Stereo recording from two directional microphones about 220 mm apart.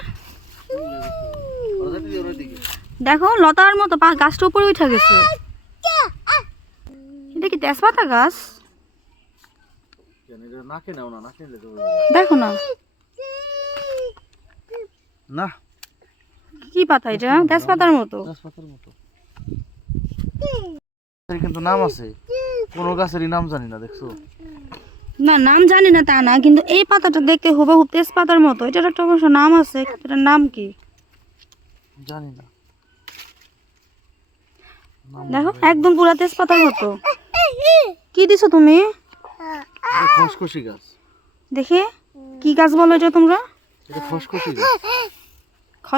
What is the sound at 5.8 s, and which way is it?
Crow, 20° left (ahead or behind).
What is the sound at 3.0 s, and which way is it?
Speech, 5° right (ahead or behind).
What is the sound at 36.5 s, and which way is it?
Speech, 35° right (ahead or behind).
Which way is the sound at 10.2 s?
25° left (ahead or behind).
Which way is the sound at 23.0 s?
15° left (ahead or behind).